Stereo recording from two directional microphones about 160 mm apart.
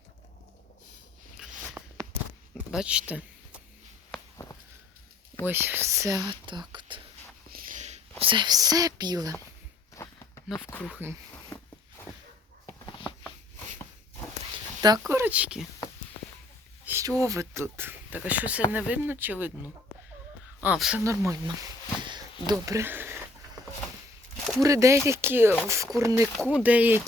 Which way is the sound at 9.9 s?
20° left (ahead or behind).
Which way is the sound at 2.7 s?
5° right (ahead or behind).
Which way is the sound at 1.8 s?
15° right (ahead or behind).